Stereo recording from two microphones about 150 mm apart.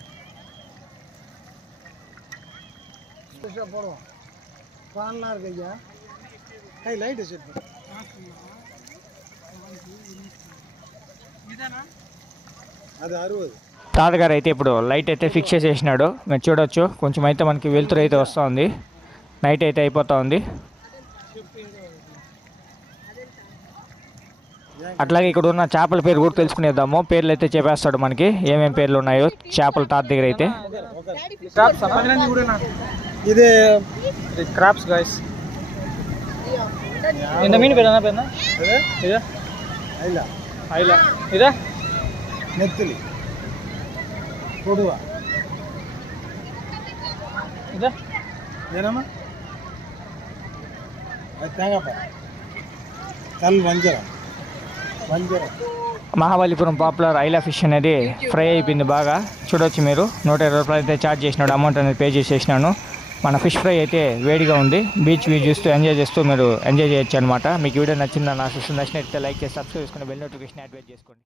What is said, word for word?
বড় পান্নার গাইয়া এই লাইট আছে అది అరవదు. తాతగారు అయితే ఇప్పుడు లైట్ అయితే ఫిక్స్ చేసేసినాడు. మీరు చూడొచ్చు కొంచెం అయితే మనకి వెలుతురు అయితే వస్తూ ఉంది. నైట్ అయితే అయిపోతూ ఉంది. అట్లాగే ఇక్కడ ఉన్న చేపల పేరు కూడా తెలుసుకునేద్దాము. పేర్లు అయితే చెప్పేస్తాడు మనకి ఏమేమి పేర్లు ఉన్నాయో చేపల తాత దగ్గర అయితే. ఇది క్రాప్స్ గైస్. இந்த மீன் பேர் என்ன பேருனா? இது இது ஐலா. ஐலா. இது நெத்திலி. கொடுவா. இது ಏನಮ್ಮ? ಅದು தேங்காய். కల్ వంజర. వంజర. మహాబలిపురం పాపులర్ ఐలా ఫిష్ అనేది ఫ్రై అయిపోయింది బాగా. చూడవచ్చు మీరు. నూట ఇరవై రూపాయలు అయితే ఛార్జ్ చేసినాడు. అమౌంట్ అనేది పే చేసేసినాను. మన ఫిష్ ఫ్రై అయితే వేడిగా ఉంది. బీచ్ వ్యూ చూస్తూ ఎంజాయ్ చేస్తూ మీరు ఎంజాయ్ చేయొచ్చు అనమాట. మీకు వీడియో నచ్చిందని ఆశిస్తుంది. నచ్చినట్లయితే లైక్ చేసి సబ్స్క్రైబ్ చేసుకుని బెల్ నోటిఫికేషన్ యాక్టివేట్ చేసుకోండి.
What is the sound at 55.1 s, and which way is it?
Speech, 30° right (ahead or behind).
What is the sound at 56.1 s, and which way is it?
Speech, centre (ahead or behind).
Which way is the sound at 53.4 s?
55° right (ahead or behind).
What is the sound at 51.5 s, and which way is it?
Speech, 30° right (ahead or behind).